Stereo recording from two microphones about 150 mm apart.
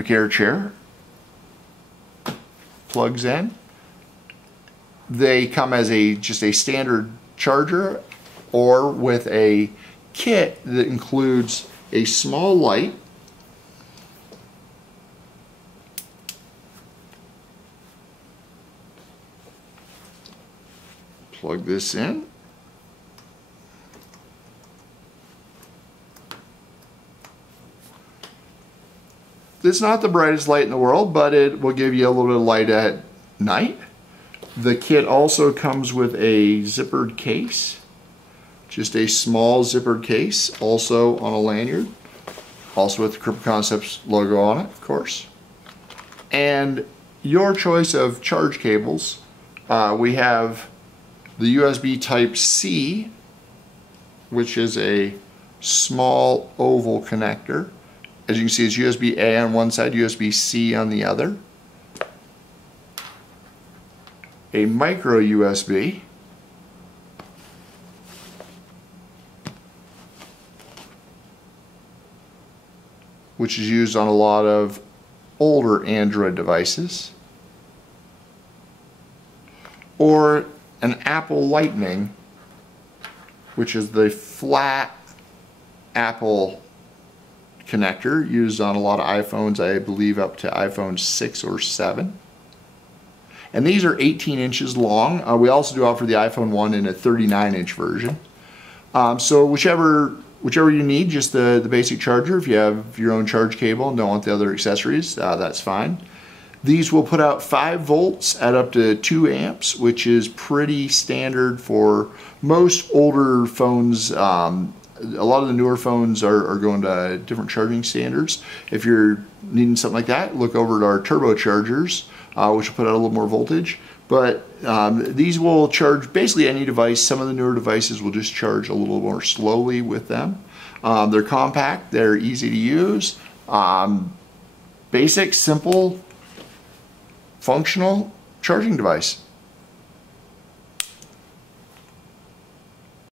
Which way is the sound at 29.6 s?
Centre (ahead or behind).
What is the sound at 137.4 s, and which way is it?
Speech, centre (ahead or behind).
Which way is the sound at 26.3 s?
30° right (ahead or behind).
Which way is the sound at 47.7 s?
5° right (ahead or behind).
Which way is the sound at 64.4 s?
10° right (ahead or behind).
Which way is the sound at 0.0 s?
10° right (ahead or behind).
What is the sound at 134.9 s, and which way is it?
Speech, 10° right (ahead or behind).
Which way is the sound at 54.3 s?
5° left (ahead or behind).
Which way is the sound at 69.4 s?
10° left (ahead or behind).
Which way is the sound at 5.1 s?
10° right (ahead or behind).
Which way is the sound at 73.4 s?
Centre (ahead or behind).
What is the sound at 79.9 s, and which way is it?
Speech, 5° right (ahead or behind).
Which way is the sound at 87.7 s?
Centre (ahead or behind).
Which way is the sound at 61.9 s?
10° left (ahead or behind).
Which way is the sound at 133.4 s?
15° right (ahead or behind).